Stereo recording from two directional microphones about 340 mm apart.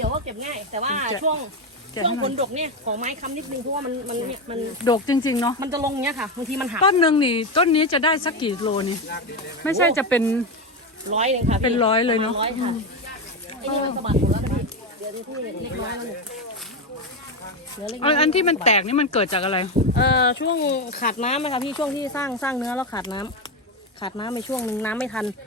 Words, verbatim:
เดี๋ยวก็เก็บง่ายแต่ว่าช่วงช่วงผลดกเนี่ยของไม้ค้ำนิดนึงเพราะว่ามันมันเนี่ยมันดกจริงๆเนาะมันจะลงเนี้ยค่ะบางทีมันหักต้นหนึ่งนี่ต้นนี้จะได้สักกี่โลนี่ไม่ใช่จะเป็นร้อยเองค่ะเป็นร้อยเลยเนาะร้อยค่ะไอ้นี่มันสะบัดหมดแล้วพี่เดี๋ยวที่เล็กน้อยแล้วอันที่มันแตกนี่มันเกิดจากอะไรเอ่อช่วงขาดน้ำไหมคะพี่ช่วงที่สร้างสร้างเนื้อแล้วขาดน้ำขาดน้ำไปช่วงหนึ่งน้ำไม่ทัน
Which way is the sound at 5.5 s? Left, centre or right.
Centre.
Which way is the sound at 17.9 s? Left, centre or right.
Centre.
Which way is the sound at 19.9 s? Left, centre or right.
Left.